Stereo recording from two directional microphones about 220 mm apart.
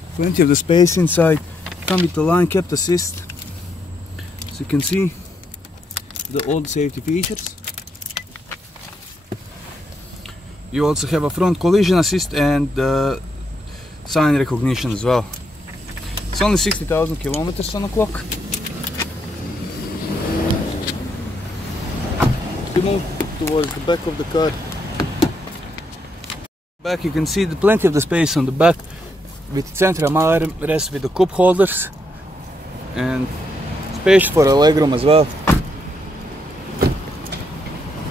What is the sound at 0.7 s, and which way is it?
Speech, 15° left (ahead or behind).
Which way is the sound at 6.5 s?
35° left (ahead or behind).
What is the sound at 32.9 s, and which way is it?
Speech, 5° right (ahead or behind).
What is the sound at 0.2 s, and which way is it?
Speech, 35° left (ahead or behind).